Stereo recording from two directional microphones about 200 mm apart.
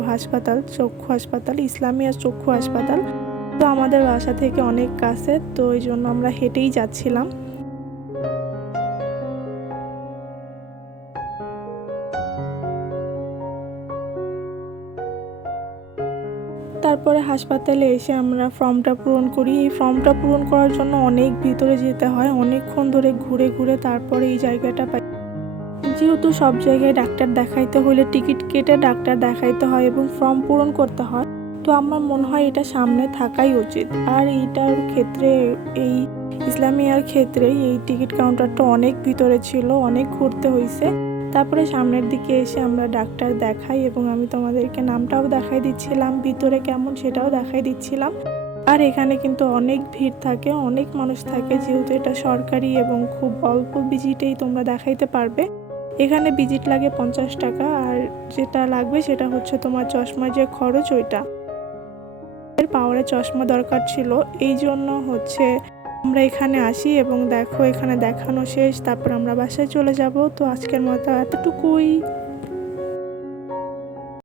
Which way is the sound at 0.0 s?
40° right (ahead or behind).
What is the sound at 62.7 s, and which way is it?
A woman's voice, 40° right (ahead or behind).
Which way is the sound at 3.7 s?
35° right (ahead or behind).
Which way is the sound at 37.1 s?
40° right (ahead or behind).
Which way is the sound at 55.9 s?
40° right (ahead or behind).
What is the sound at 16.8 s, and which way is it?
A woman's voice, 30° right (ahead or behind).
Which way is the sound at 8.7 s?
Centre (ahead or behind).